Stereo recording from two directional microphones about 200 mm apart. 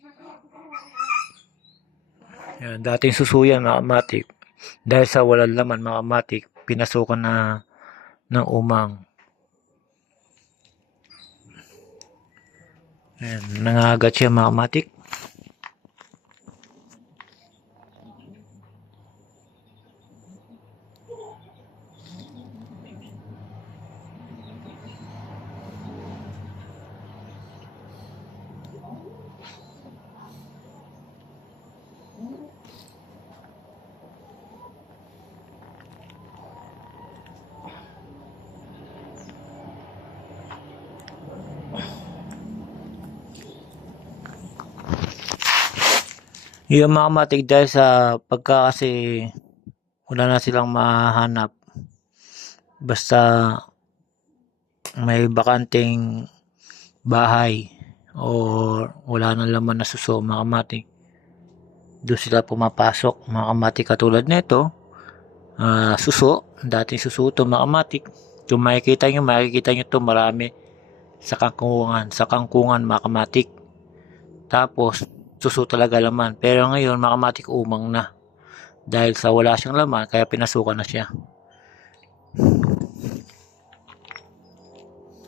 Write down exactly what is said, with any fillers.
Yan, dating susuyan mga kamatik. Dahil sa walang laman mga kamatik, pinasukan na ng umang. Ayan, nangagat siya mga kamatik. Yung mga kamatik, dahil sa pagka kasi wala na silang mahanap, basta may bakanting bahay o wala nang laman na suso mga kamatik, doon sila pumapasok mga kamatik. Katulad nito, uh, suso, dating suso ito mga kamatik. Kung makikita nyo, makikita nyo ito marami sa kangkungan, sa kangkungan mga kamatik. Tapos suso talaga laman. Pero ngayon mga kamatik, umang na. Dahil sa wala siyang laman, kaya pinasukan na siya.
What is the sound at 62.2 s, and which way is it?
Speech, 10° left (ahead or behind).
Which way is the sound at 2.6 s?
10° left (ahead or behind).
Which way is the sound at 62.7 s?
10° left (ahead or behind).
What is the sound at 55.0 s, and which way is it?
Speech, 35° left (ahead or behind).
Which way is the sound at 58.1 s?
15° left (ahead or behind).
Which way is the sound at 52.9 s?
25° left (ahead or behind).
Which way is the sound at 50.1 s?
25° left (ahead or behind).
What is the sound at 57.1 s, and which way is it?
Speech, 10° left (ahead or behind).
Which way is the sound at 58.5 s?
15° left (ahead or behind).